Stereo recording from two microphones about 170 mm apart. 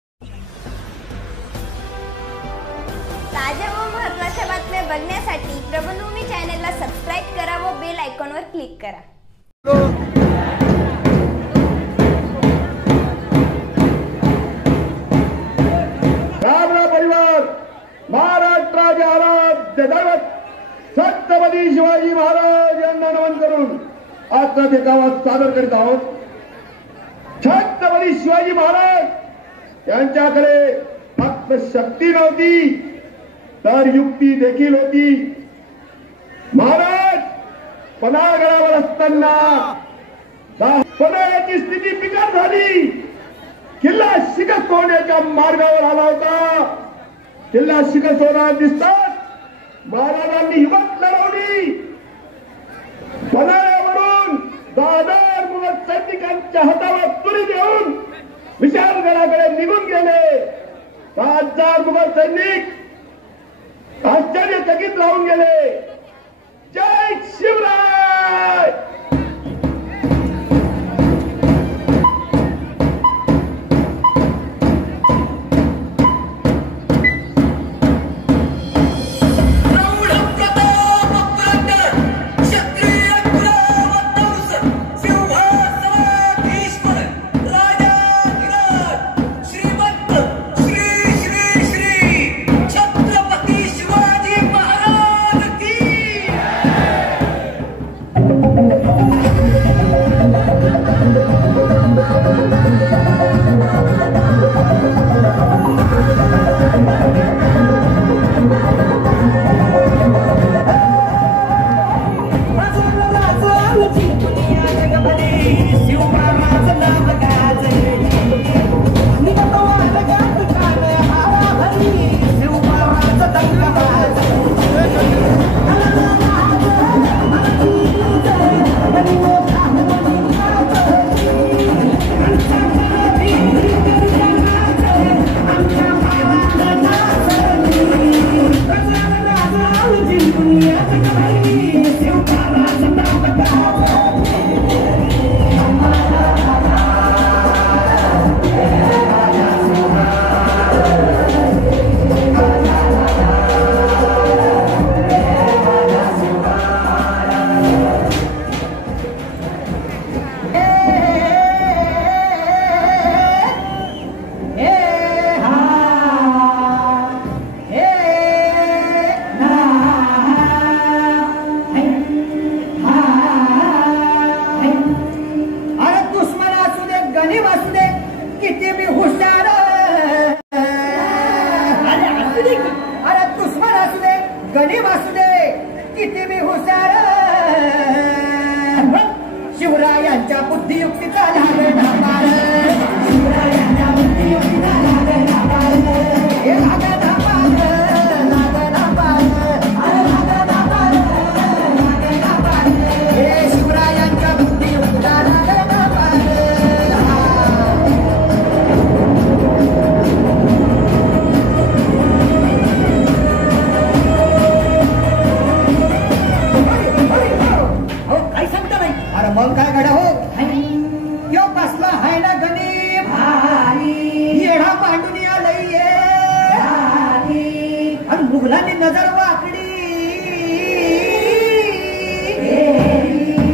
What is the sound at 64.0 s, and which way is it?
A man's voice, 50° right (ahead or behind).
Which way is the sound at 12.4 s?
35° right (ahead or behind).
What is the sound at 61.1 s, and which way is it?
A man's voice, 50° right (ahead or behind).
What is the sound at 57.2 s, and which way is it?
Battle cry, 50° right (ahead or behind).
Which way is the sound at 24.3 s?
55° right (ahead or behind).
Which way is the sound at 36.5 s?
50° right (ahead or behind).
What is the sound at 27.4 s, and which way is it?
A man's voice, 50° right (ahead or behind).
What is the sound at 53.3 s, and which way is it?
A man's voice, 45° right (ahead or behind).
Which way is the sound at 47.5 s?
55° right (ahead or behind).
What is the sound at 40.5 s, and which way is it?
Music, 50° right (ahead or behind).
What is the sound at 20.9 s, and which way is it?
A man's voice, 55° right (ahead or behind).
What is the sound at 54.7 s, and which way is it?
Music, 55° right (ahead or behind).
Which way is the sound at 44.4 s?
60° right (ahead or behind).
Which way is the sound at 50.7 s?
55° right (ahead or behind).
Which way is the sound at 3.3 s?
Centre (ahead or behind).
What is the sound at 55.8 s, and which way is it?
Speech, 50° right (ahead or behind).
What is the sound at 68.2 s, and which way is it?
Speech, 50° right (ahead or behind).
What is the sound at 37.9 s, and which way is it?
A man's voice, 50° right (ahead or behind).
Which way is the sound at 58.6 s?
55° right (ahead or behind).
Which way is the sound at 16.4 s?
55° right (ahead or behind).